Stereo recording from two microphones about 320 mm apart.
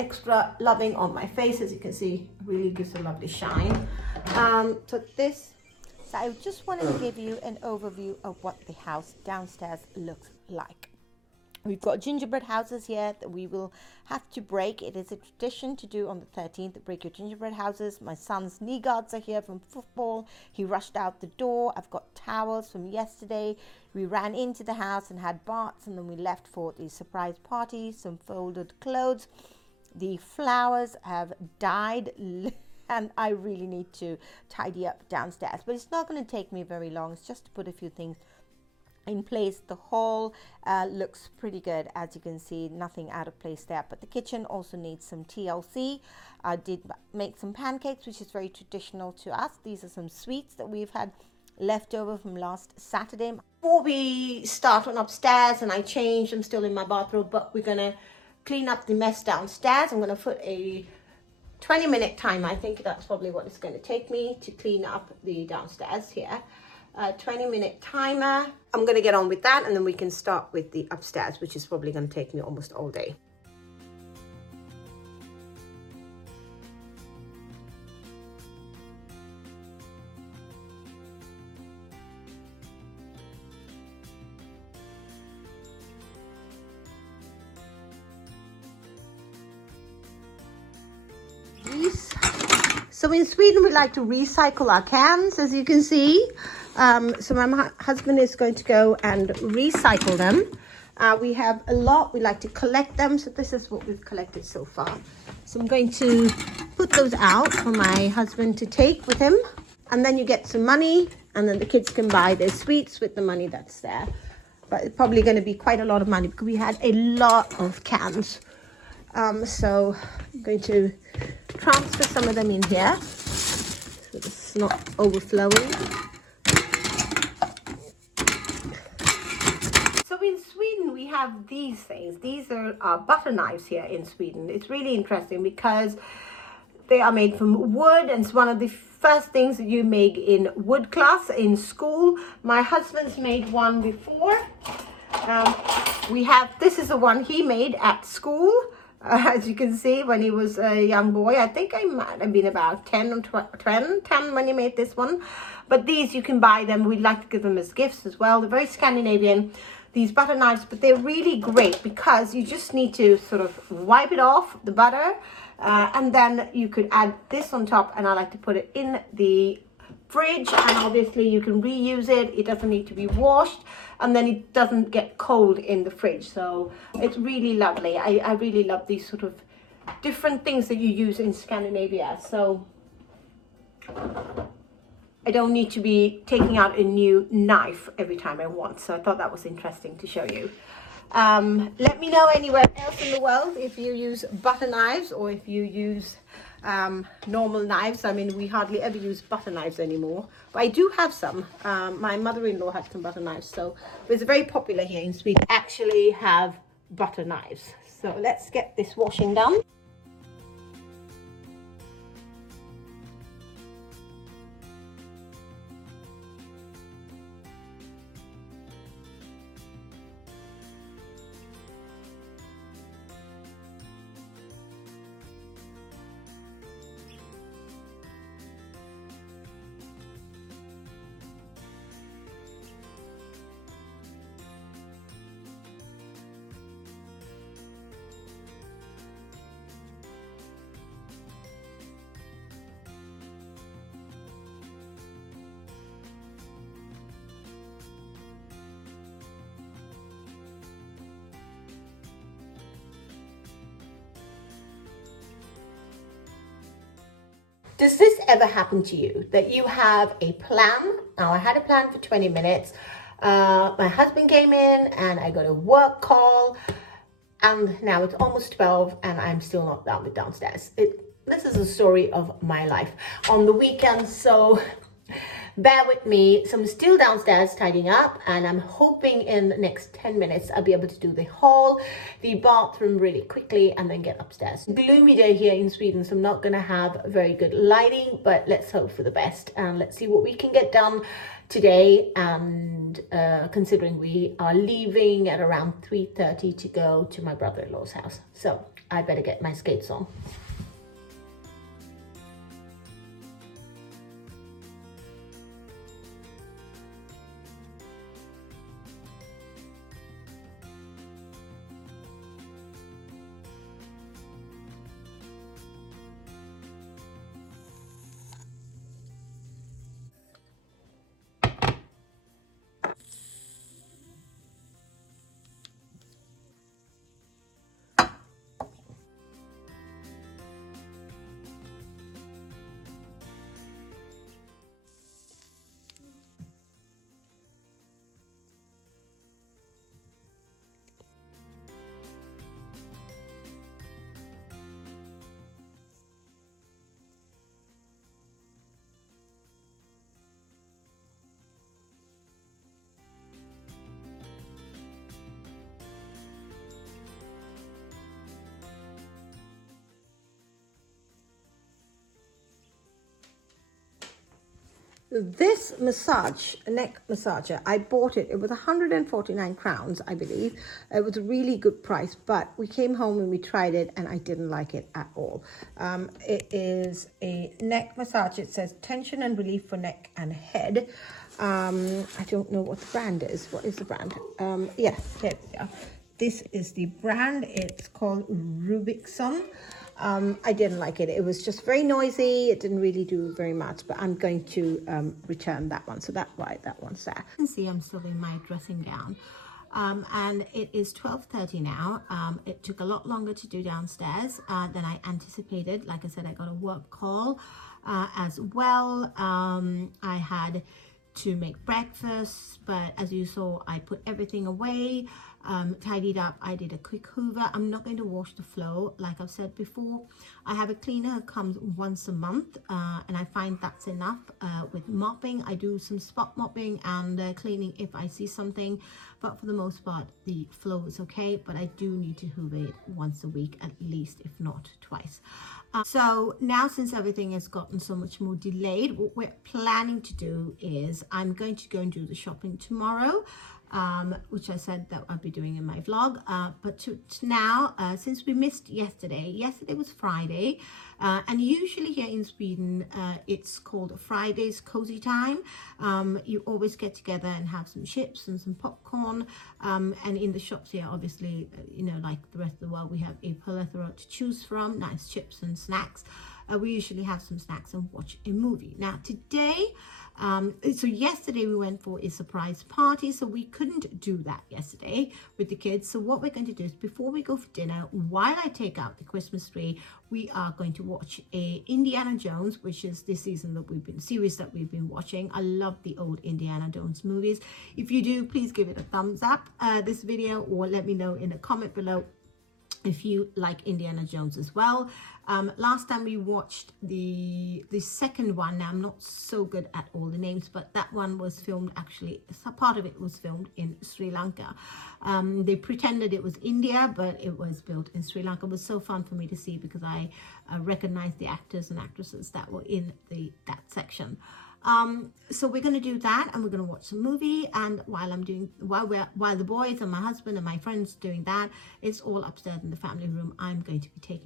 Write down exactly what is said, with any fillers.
extra loving on my face. As you can see, it really gives a lovely shine. Um, so this, so I just wanted to give you an overview of what the house downstairs looks like. We've got gingerbread houses here that we will have to break. It is a tradition to do on the thirteenth, break your gingerbread houses. My son's knee guards are here from football. He rushed out the door. I've got towels from yesterday. We ran into the house and had baths, and then we left for the surprise party. Some folded clothes. The flowers have died, and I really need to tidy up downstairs. But it's not going to take me very long. It's just to put a few things in place. The hall uh, looks pretty good, as you can see, nothing out of place there, but the kitchen also needs some T L C. I did make some pancakes, which is very traditional to us. These are some sweets that we've had left over from last Saturday. Before we start on upstairs, and I changed, I'm still in my bathrobe, but we're gonna clean up the mess downstairs. I'm gonna put a twenty minute timer. I think that's probably what it's going to take me to clean up the downstairs here. Uh, twenty minute timer. I'm going to get on with that, and then we can start with the upstairs, which is probably going to take me almost all day. So in Sweden, we like to recycle our cans, as you can see. Um, so my husband is going to go and recycle them. Uh, we have a lot. We like to collect them. So this is what we've collected so far. So I'm going to put those out for my husband to take with him. And then you get some money, and then the kids can buy their sweets with the money that's there. But it's probably going to be quite a lot of money because we had a lot of cans. Um, so I'm going to transfer some of them in here so it's not overflowing. So in Sweden we have these things. These are uh, butter knives here in Sweden. It's really interesting because they are made from wood, and it's one of the first things that you make in wood class in school. My husband's made one before. Um, we have, this is the one he made at school. Uh, as you can see, when he was a young boy, I think I might have been about ten or twelve, ten when he made this one. But these, you can buy them. We'd like to give them as gifts as well. They're very Scandinavian, these butter knives, but they're really great because you just need to sort of wipe it off, the butter, uh, and then you could add this on top, and I like to put it in the fridge, and obviously you can reuse it. It doesn't need to be washed, and then it doesn't get cold in the fridge. So it's really lovely. I, I really love these sort of different things that you use in Scandinavia. So I don't need to be taking out a new knife every time I want. So I thought that was interesting to show you. Um, let me know anywhere else in the world if you use butter knives or if you use um, normal knives. I mean, we hardly ever use butter knives anymore, but I do have some. Um, my mother-in-law had some butter knives, so it's very popular here in Sweden. Actually have butter knives. So let's get this washing done. Does this ever happen to you, that you have a plan? Now, I had a plan for twenty minutes, Uh, my husband came in and I got a work call, and now it's almost twelve and I'm still not down with downstairs. It, this is a story of my life on the weekend, so bear with me. So I'm still downstairs tidying up, and I'm hoping in the next ten minutes I'll be able to do the hall, the bathroom really quickly, and then get upstairs. Gloomy day here in Sweden, so I'm not going to have very good lighting, but let's hope for the best and let's see what we can get done today. And uh, considering we are leaving at around three thirty to go to my brother-in-law's house, so I better get my skates on. This massage, neck massager, I bought it. It was one hundred forty-nine crowns, I believe. It was a really good price, but we came home and we tried it and I didn't like it at all. Um, it is a neck massage. It says tension and relief for neck and head. Um, I don't know what the brand is. What is the brand? Um, yeah, here we go. This is the brand. It's called Rubicon. Um, I didn't like it. It was just very noisy. It didn't really do very much, but I'm going to um, return that one. So that's why that one's there. You can see I'm still in my dressing gown. Um, and it is twelve thirty now. Um, it took a lot longer to do downstairs uh, than I anticipated. Like I said, I got a work call uh, as well. Um, I had to make breakfast, but as you saw, I put everything away. Um, tidied up. I did a quick hoover. I'm not going to wash the floor like I've said before. I have a cleaner who comes once a month uh, and I find that's enough uh, with mopping. I do some spot mopping and uh, cleaning if I see something, but for the most part the floor is okay, but I do need to hoover it once a week at least, if not twice. Uh, so now, since everything has gotten so much more delayed, what we're planning to do is I'm going to go and do the shopping tomorrow. Um, which I said that I'll be doing in my vlog, uh, but to, to now, uh, since we missed yesterday, yesterday was Friday, uh, and usually here in Sweden, uh, it's called Friday's Cozy Time. Um, you always get together and have some chips and some popcorn, um, and in the shops here, obviously, you know, like the rest of the world, we have a plethora to choose from, nice chips and snacks. Uh, we usually have some snacks and watch a movie. Now today, um, so yesterday we went for a surprise party, so we couldn't do that yesterday with the kids. So what we're going to do is, before we go for dinner, while I take out the Christmas tree, we are going to watch a Indiana Jones, which is this season that we've been, series that we've been watching. I love the old Indiana Jones movies. If you do, please give it a thumbs up, uh, this video, or let me know in a comment below if you like Indiana Jones as well. Um, last time we watched the the second one. Now I'm not so good at all the names, but that one was filmed, actually a part of it was filmed in Sri Lanka. Um, they pretended it was India, but it was built in Sri Lanka. It was so fun for me to see because I uh, recognized the actors and actresses that were in the that section. Um, so we're going to do that, and we're going to watch some movie. And while I'm doing, while we're, while the boys and my husband and my friends doing that, it's all upstairs in the family room. I'm going to be taking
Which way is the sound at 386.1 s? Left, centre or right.
Right.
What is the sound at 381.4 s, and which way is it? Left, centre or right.
Speech, centre.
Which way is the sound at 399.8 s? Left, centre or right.
Right.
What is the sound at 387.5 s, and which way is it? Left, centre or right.
Speech, centre.